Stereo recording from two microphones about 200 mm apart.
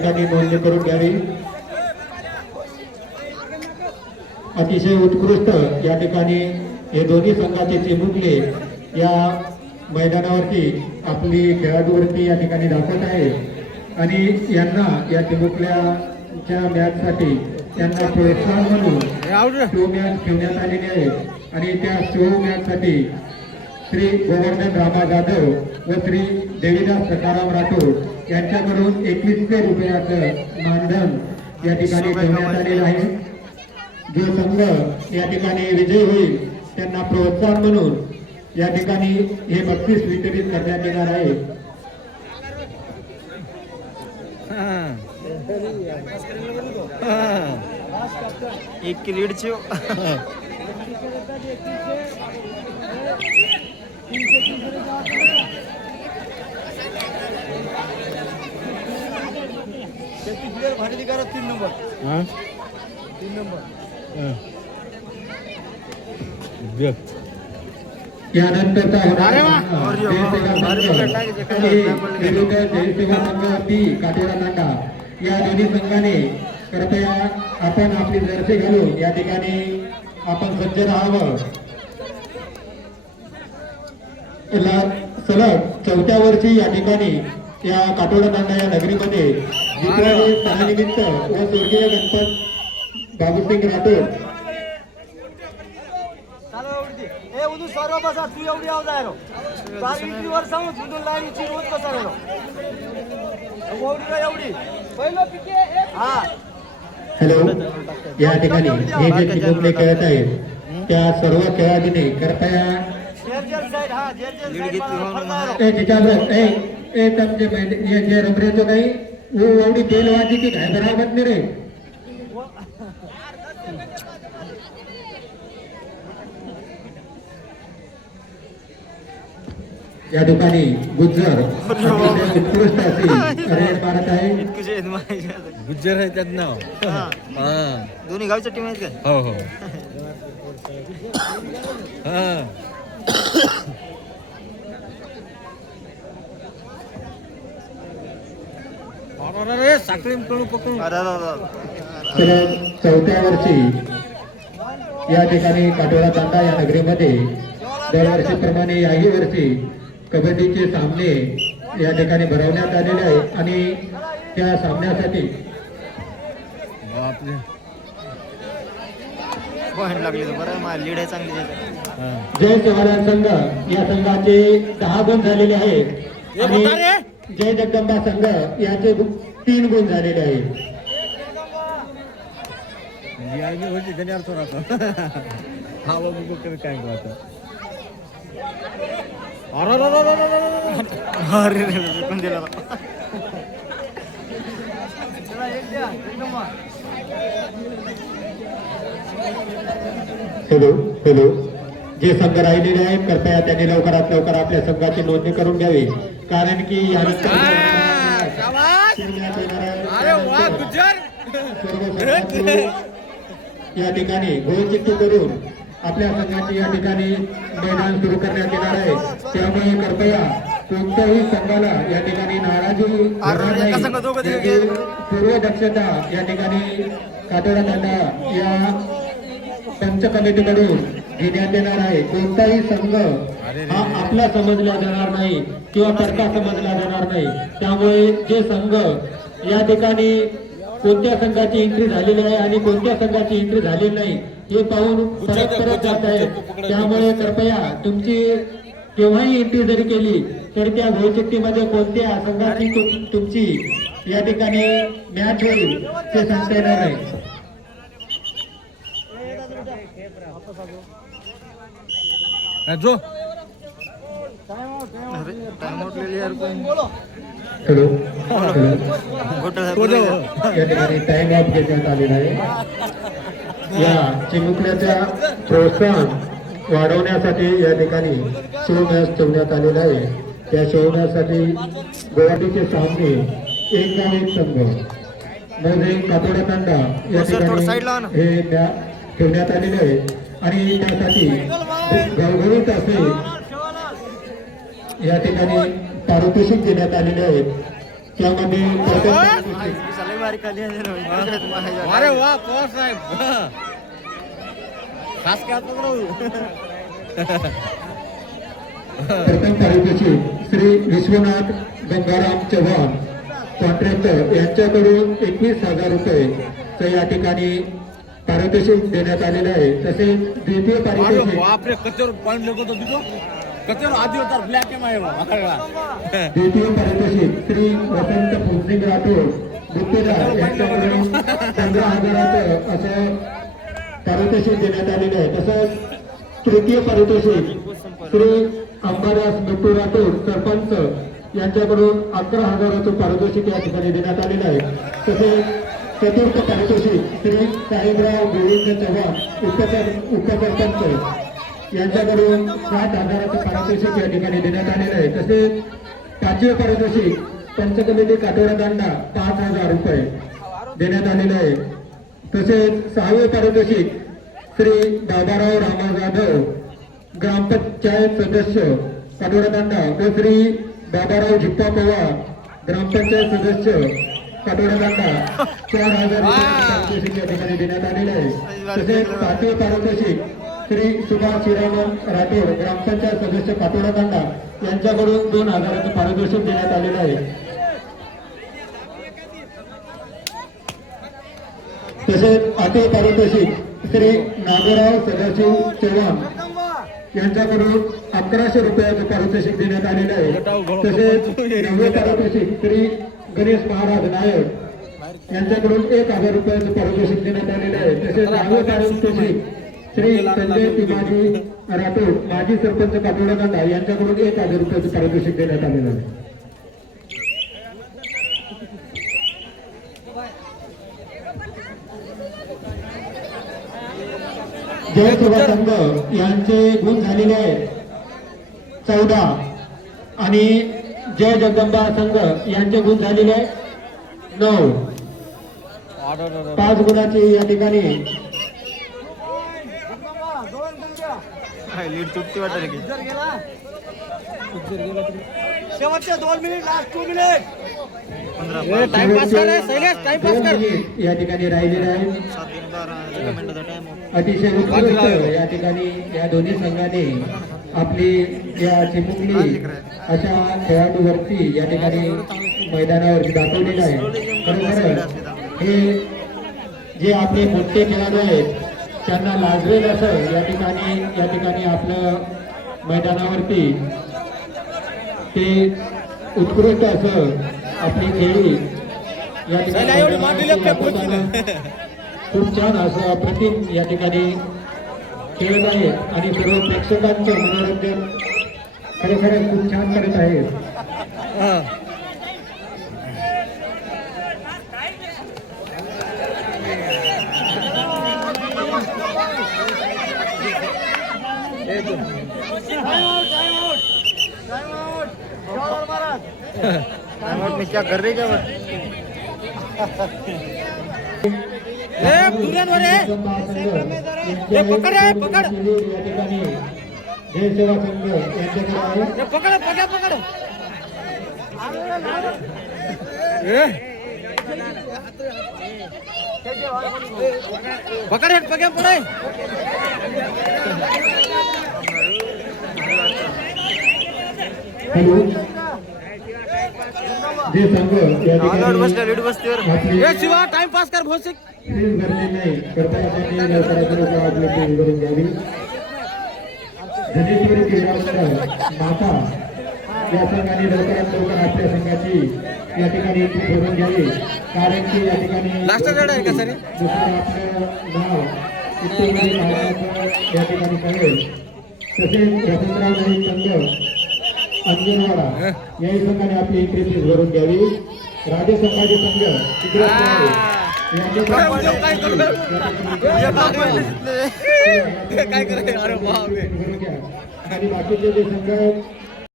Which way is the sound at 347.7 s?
45° left (ahead or behind).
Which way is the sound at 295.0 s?
55° left (ahead or behind).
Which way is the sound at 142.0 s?
45° left (ahead or behind).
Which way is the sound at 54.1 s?
10° left (ahead or behind).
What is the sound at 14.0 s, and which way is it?
A man's voice, 55° left (ahead or behind).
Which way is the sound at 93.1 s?
45° left (ahead or behind).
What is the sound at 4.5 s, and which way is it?
A man's voice, 35° left (ahead or behind).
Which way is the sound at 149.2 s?
45° left (ahead or behind).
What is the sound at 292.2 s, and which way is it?
Speech, 55° left (ahead or behind).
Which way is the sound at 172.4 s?
30° left (ahead or behind).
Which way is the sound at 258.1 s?
25° right (ahead or behind).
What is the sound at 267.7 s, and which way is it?
Speech, 55° left (ahead or behind).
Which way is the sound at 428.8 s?
40° left (ahead or behind).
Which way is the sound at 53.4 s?
30° right (ahead or behind).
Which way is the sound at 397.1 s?
55° left (ahead or behind).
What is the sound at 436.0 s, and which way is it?
Speech, 40° left (ahead or behind).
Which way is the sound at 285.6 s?
50° left (ahead or behind).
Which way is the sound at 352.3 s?
25° left (ahead or behind).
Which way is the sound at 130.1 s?
55° left (ahead or behind).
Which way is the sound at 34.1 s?
45° left (ahead or behind).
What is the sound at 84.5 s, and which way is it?
A man's voice, 35° left (ahead or behind).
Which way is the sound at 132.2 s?
55° left (ahead or behind).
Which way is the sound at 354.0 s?
55° left (ahead or behind).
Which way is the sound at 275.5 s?
10° left (ahead or behind).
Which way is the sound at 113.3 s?
10° right (ahead or behind).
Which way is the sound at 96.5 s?
15° left (ahead or behind).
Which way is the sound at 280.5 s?
40° left (ahead or behind).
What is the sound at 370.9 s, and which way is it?
Speech, 55° left (ahead or behind).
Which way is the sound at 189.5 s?
45° left (ahead or behind).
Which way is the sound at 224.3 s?
55° left (ahead or behind).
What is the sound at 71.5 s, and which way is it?
A man's voice, 50° left (ahead or behind).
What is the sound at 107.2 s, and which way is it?
A man's voice, 40° left (ahead or behind).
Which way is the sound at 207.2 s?
45° left (ahead or behind).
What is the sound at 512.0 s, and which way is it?
A man's voice, 45° left (ahead or behind).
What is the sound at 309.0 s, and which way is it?
A man's voice, 55° left (ahead or behind).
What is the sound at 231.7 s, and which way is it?
A man's voice, 50° left (ahead or behind).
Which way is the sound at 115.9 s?
55° left (ahead or behind).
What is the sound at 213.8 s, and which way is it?
A man's voice, 40° left (ahead or behind).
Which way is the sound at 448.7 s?
45° left (ahead or behind).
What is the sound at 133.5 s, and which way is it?
A man's voice, 55° left (ahead or behind).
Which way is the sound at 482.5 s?
30° left (ahead or behind).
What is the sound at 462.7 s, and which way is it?
A man's voice, 55° left (ahead or behind).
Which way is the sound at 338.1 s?
35° left (ahead or behind).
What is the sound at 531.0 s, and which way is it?
Crowd, 30° right (ahead or behind).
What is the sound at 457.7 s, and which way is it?
A man's voice, 55° left (ahead or behind).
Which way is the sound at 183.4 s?
50° left (ahead or behind).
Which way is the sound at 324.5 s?
55° left (ahead or behind).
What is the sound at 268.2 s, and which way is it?
A man's voice, 45° left (ahead or behind).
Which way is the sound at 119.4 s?
55° left (ahead or behind).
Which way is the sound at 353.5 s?
15° left (ahead or behind).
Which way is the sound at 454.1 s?
55° left (ahead or behind).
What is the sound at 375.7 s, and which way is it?
A man's voice, 55° left (ahead or behind).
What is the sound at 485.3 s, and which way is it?
A man's voice, 25° left (ahead or behind).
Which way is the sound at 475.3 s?
30° left (ahead or behind).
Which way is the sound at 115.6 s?
55° left (ahead or behind).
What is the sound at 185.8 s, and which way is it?
A man's voice, 55° left (ahead or behind).